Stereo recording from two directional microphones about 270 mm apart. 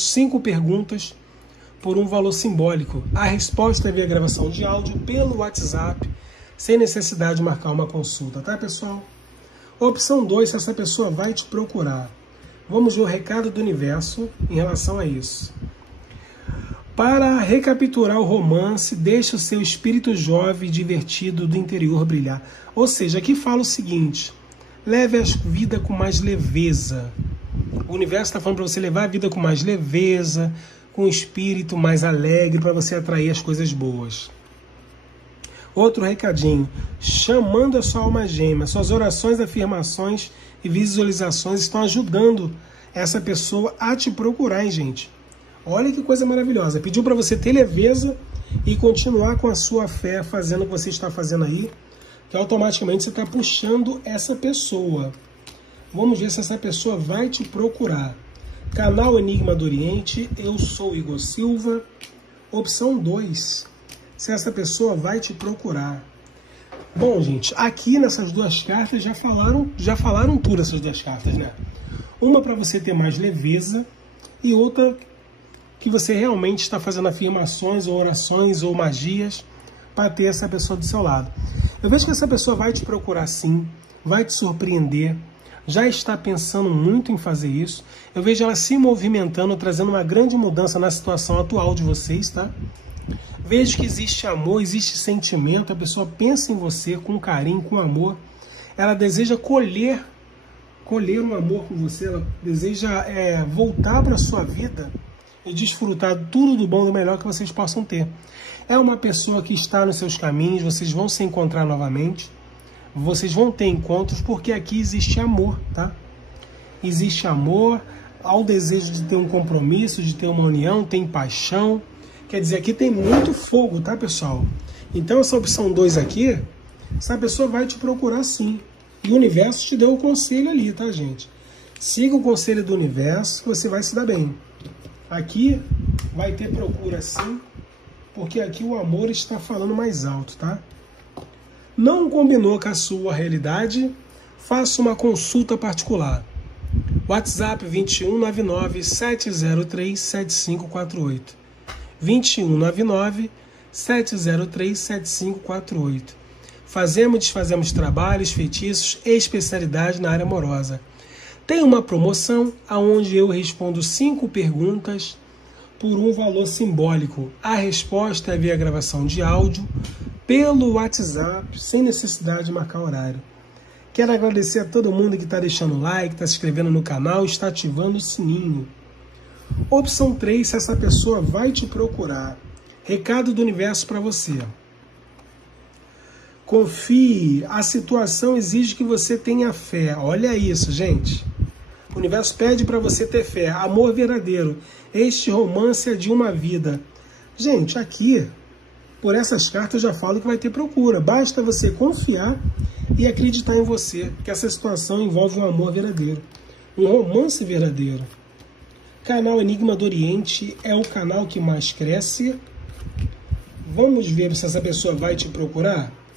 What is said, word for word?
cinco perguntas por um valor simbólico. A resposta é via gravação de áudio pelo WhatsApp, sem necessidade de marcar uma consulta, tá, pessoal? Opção dois, se essa pessoa vai te procurar. Vamos ver o recado do universo em relação a isso. Para recapitular o romance, deixe o seu espírito jovem e divertido do interior brilhar. Ou seja, aqui fala o seguinte: leve a vida com mais leveza. O universo está falando para você levar a vida com mais leveza, com um espírito mais alegre, para você atrair as coisas boas. Outro recadinho: chamando a sua alma gêmea. Suas orações, afirmações e visualizações estão ajudando essa pessoa a te procurar, hein, gente? Olha que coisa maravilhosa. Pediu para você ter leveza e continuar com a sua fé, fazendo o que você está fazendo aí, que automaticamente você está puxando essa pessoa. Vamos ver se essa pessoa vai te procurar. Canal Enigma do Oriente, eu sou Igor Silva. Opção dois, se essa pessoa vai te procurar. Bom, gente, aqui nessas duas cartas já falaram, já falaram tudo essas duas cartas, né? Uma para você ter mais leveza e outra que você realmente está fazendo afirmações ou orações ou magias para ter essa pessoa do seu lado. Eu vejo que essa pessoa vai te procurar sim, vai te surpreender, já está pensando muito em fazer isso. Eu vejo ela se movimentando, trazendo uma grande mudança na situação atual de vocês, tá? Vejo que existe amor, existe sentimento, a pessoa pensa em você com carinho, com amor. Ela deseja colher, colher um amor com você, ela deseja é, voltar para a sua vida e desfrutar tudo do bom e do melhor que vocês possam ter. É uma pessoa que está nos seus caminhos, vocês vão se encontrar novamente, vocês vão ter encontros, porque aqui existe amor, tá? Existe amor, ao desejo de ter um compromisso, de ter uma união, tem paixão. Quer dizer, aqui tem muito fogo, tá, pessoal? Então essa opção dois aqui, essa pessoa vai te procurar sim. E o universo te deu o conselho ali, tá, gente? Siga o conselho do universo que você vai se dar bem. Aqui vai ter procura sim, porque aqui o amor está falando mais alto, tá? Não combinou com a sua realidade? Faça uma consulta particular. WhatsApp vinte e um, nove nove, sete zero três, sete cinco quatro oito. vinte e um, nove nove, sete zero três, sete cinco quatro oito. Fazemos e desfazemos trabalhos, feitiços e especialidade na área amorosa. Tem uma promoção onde eu respondo cinco perguntas por um valor simbólico. A resposta é via gravação de áudio pelo WhatsApp, sem necessidade de marcar horário. Quero agradecer a todo mundo que está deixando like, está se inscrevendo no canal, está ativando o sininho. Opção três, se essa pessoa vai te procurar. Recado do universo para você. Confie, a situação exige que você tenha fé. Olha isso, gente. O universo pede para você ter fé. Amor verdadeiro. Este romance é de uma vida. Gente, aqui, por essas cartas eu já falo que vai ter procura. Basta você confiar e acreditar em você, que essa situação envolve um amor verdadeiro. Um romance verdadeiro. Canal Enigma do Oriente é o canal que mais cresce. Vamos ver se essa pessoa vai te procurar?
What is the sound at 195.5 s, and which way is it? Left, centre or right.
Speech, centre.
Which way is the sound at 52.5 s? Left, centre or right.
Right.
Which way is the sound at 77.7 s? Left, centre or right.
Right.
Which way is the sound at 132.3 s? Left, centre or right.
Centre.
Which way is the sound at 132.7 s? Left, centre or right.
Centre.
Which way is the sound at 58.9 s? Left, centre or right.
Centre.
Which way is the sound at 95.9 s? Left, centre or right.
Centre.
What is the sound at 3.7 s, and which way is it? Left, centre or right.
Speech, centre.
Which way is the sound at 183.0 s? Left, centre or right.
Centre.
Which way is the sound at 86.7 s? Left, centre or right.
Right.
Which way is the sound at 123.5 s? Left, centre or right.
Centre.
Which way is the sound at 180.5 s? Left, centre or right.
Centre.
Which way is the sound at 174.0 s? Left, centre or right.
Centre.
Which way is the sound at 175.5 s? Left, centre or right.
Centre.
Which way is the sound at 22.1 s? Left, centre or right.
Centre.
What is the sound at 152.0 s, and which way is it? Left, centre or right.
Speech, centre.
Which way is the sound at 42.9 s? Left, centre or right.
Centre.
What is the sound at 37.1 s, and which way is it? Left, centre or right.
Speech, centre.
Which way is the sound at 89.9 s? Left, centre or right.
Centre.